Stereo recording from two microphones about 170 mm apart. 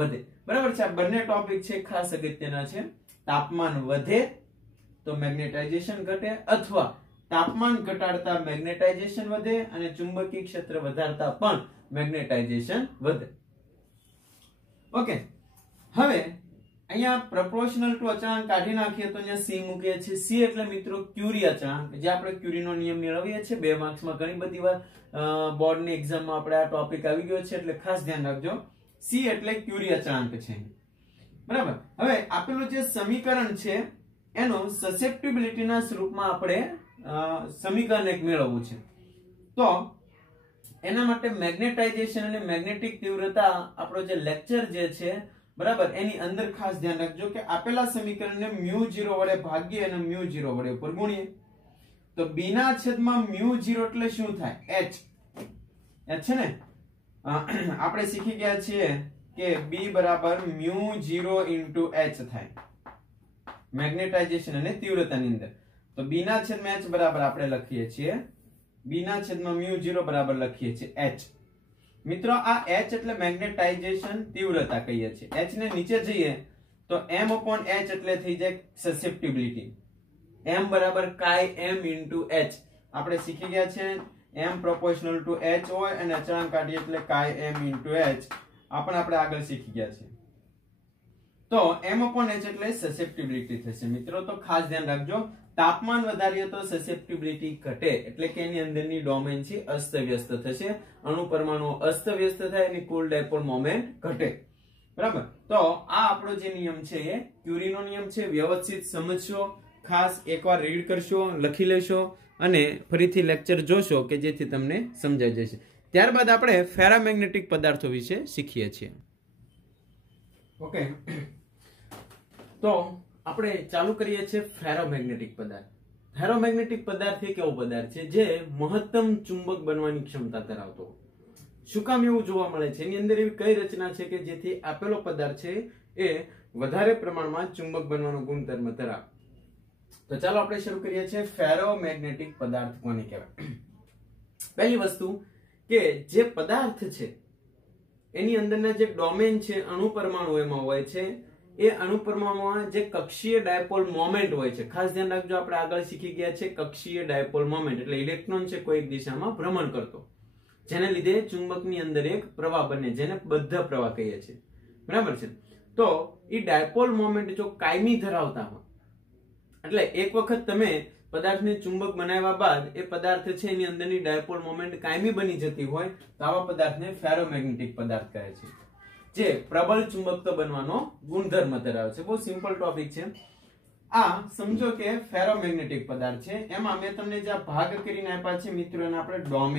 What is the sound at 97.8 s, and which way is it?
Speech, 10° right (ahead or behind).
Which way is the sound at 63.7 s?
10° right (ahead or behind).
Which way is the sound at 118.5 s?
75° right (ahead or behind).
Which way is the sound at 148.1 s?
10° right (ahead or behind).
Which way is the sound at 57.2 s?
10° right (ahead or behind).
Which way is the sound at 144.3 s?
10° right (ahead or behind).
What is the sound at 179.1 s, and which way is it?
Speech, 10° right (ahead or behind).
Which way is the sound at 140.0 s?
5° right (ahead or behind).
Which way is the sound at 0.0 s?
10° right (ahead or behind).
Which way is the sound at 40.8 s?
10° right (ahead or behind).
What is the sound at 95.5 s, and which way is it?
Speech, 10° right (ahead or behind).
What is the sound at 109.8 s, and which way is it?
Speech, 45° right (ahead or behind).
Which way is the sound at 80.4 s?
10° right (ahead or behind).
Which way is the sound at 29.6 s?
10° right (ahead or behind).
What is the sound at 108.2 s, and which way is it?
Speech, 20° right (ahead or behind).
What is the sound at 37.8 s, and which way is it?
Speech, 10° right (ahead or behind).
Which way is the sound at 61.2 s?
5° right (ahead or behind).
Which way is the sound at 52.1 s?
10° right (ahead or behind).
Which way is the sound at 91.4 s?
10° right (ahead or behind).